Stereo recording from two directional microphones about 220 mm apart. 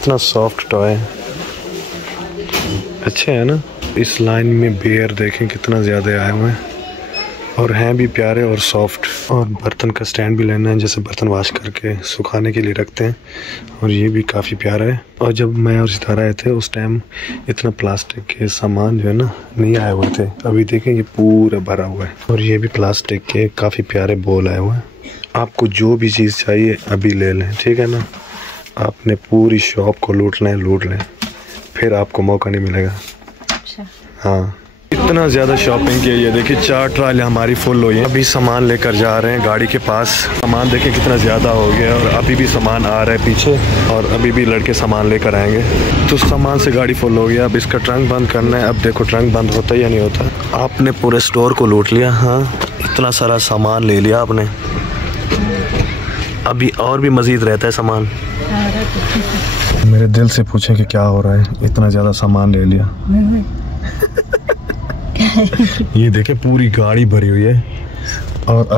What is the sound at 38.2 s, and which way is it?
Speech, 15° right (ahead or behind).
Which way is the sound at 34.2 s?
15° right (ahead or behind).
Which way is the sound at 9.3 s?
15° left (ahead or behind).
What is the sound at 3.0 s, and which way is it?
Speech, 5° right (ahead or behind).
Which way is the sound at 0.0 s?
15° right (ahead or behind).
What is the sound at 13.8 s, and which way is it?
Speech, 5° right (ahead or behind).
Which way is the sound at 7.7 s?
5° right (ahead or behind).